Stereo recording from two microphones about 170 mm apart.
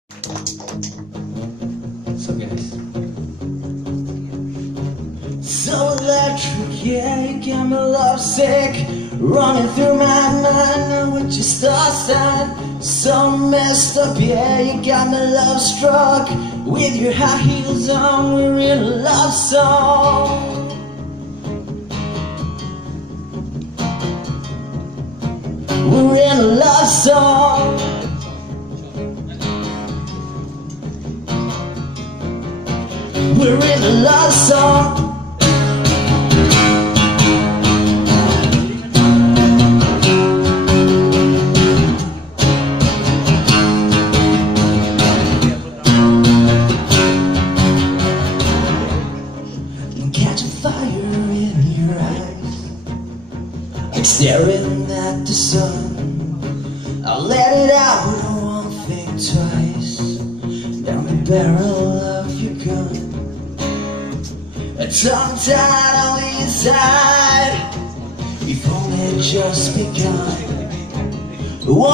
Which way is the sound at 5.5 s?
30° right (ahead or behind).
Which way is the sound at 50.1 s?
25° right (ahead or behind).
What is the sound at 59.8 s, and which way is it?
Music, 25° right (ahead or behind).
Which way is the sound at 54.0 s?
25° right (ahead or behind).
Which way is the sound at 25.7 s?
30° right (ahead or behind).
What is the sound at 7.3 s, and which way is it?
Music, 30° right (ahead or behind).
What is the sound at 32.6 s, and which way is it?
Music, 30° right (ahead or behind).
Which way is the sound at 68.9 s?
25° right (ahead or behind).